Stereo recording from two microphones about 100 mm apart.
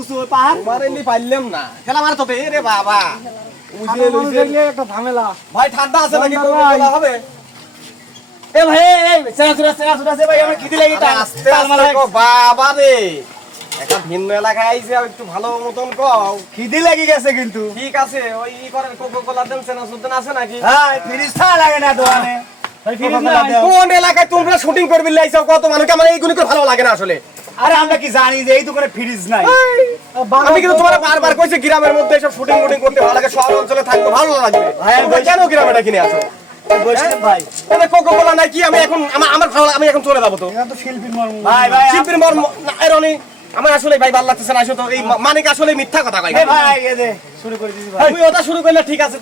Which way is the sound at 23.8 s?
Centre (ahead or behind).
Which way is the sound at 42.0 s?
10° right (ahead or behind).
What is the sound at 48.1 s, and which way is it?
A man's voice, 5° right (ahead or behind).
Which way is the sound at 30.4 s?
Centre (ahead or behind).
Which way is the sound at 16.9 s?
30° left (ahead or behind).